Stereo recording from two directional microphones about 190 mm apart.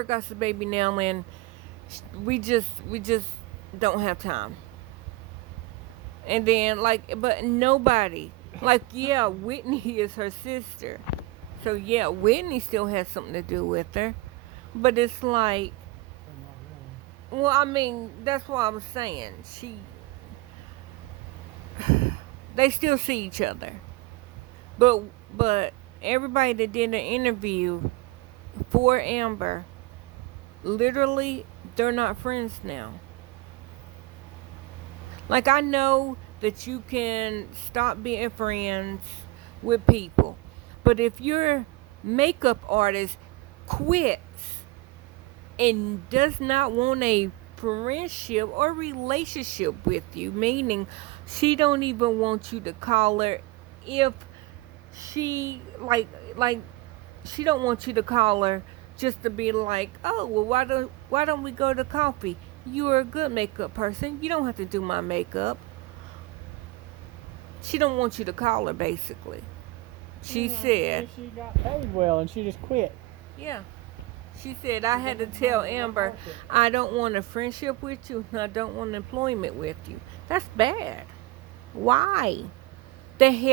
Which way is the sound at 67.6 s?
35° right (ahead or behind).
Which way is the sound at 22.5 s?
30° right (ahead or behind).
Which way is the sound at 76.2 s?
30° right (ahead or behind).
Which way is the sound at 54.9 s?
15° right (ahead or behind).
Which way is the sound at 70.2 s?
35° right (ahead or behind).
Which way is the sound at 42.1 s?
35° right (ahead or behind).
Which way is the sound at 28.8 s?
40° right (ahead or behind).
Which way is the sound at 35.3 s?
35° right (ahead or behind).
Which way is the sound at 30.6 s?
40° right (ahead or behind).